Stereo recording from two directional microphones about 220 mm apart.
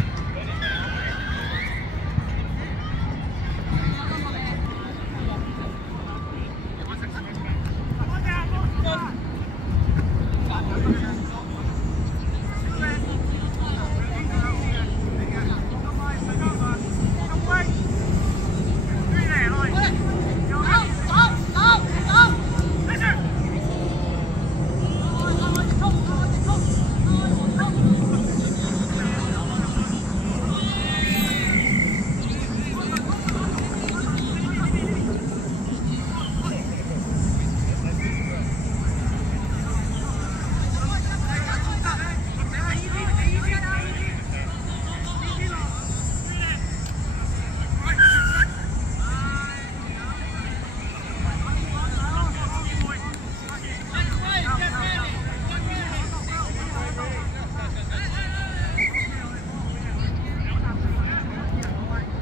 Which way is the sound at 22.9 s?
5° right (ahead or behind).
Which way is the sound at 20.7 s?
20° left (ahead or behind).